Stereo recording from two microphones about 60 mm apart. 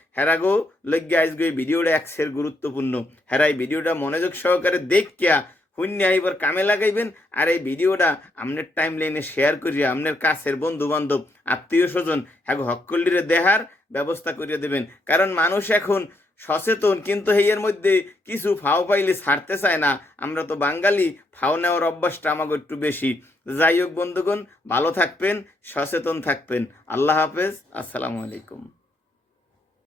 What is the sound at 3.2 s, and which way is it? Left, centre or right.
A man's voice, left.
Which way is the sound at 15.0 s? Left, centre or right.
Left.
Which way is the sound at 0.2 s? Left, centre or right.
Left.